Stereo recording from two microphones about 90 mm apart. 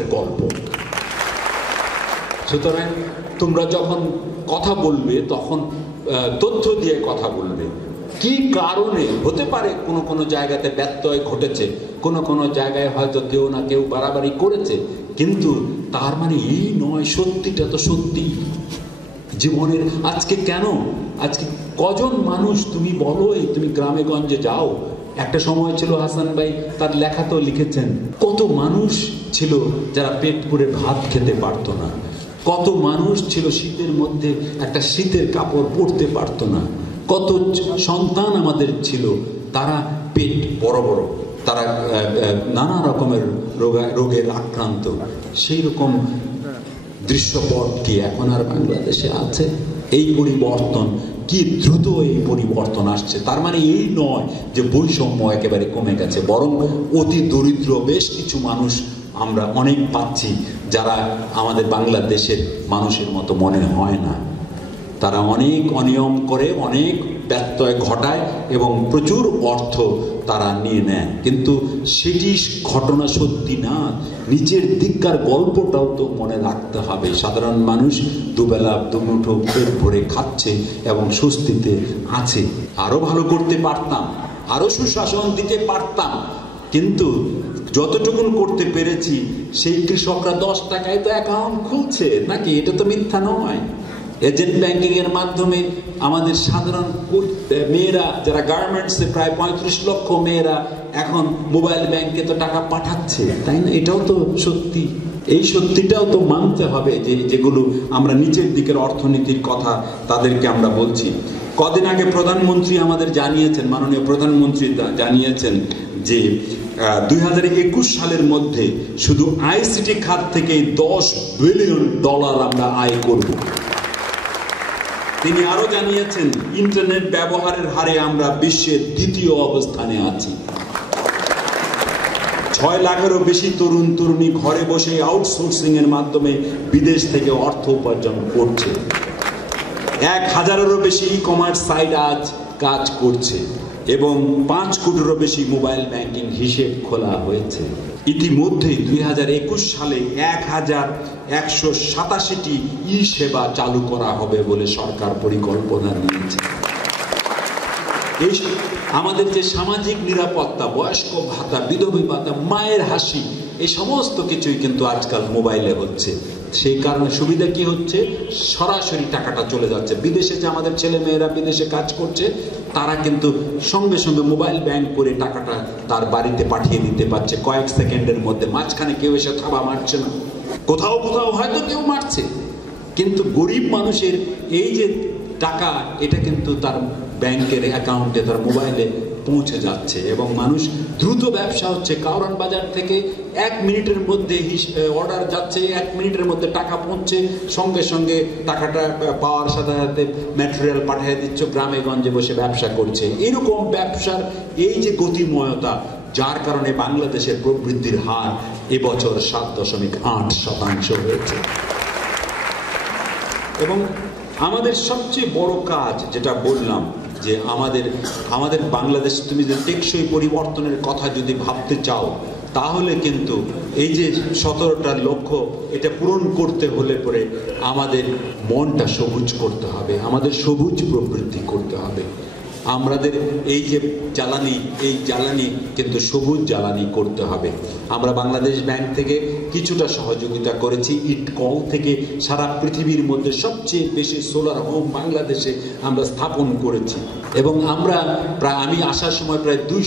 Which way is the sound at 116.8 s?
30° left (ahead or behind).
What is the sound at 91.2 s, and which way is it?
A man's voice, 30° left (ahead or behind).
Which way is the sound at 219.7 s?
25° left (ahead or behind).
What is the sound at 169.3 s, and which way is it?
A man's voice, 40° left (ahead or behind).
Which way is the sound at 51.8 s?
30° left (ahead or behind).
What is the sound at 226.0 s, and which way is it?
A man's voice, 25° left (ahead or behind).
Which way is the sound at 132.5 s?
30° left (ahead or behind).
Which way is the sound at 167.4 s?
35° left (ahead or behind).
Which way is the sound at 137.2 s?
35° left (ahead or behind).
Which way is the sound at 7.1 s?
40° left (ahead or behind).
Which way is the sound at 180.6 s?
30° left (ahead or behind).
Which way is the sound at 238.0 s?
30° left (ahead or behind).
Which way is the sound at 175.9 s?
30° left (ahead or behind).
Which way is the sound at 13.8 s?
45° left (ahead or behind).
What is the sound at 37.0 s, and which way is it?
A man's voice, 30° left (ahead or behind).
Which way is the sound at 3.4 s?
25° left (ahead or behind).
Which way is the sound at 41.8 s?
35° left (ahead or behind).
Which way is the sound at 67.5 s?
30° left (ahead or behind).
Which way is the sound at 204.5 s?
30° left (ahead or behind).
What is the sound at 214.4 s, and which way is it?
A man's voice, 35° left (ahead or behind).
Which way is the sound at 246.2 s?
30° left (ahead or behind).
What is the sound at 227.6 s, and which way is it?
A man's voice, 35° left (ahead or behind).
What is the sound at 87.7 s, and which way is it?
A man's voice, 30° left (ahead or behind).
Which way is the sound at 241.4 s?
30° left (ahead or behind).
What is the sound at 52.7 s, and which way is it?
A man's voice, 40° left (ahead or behind).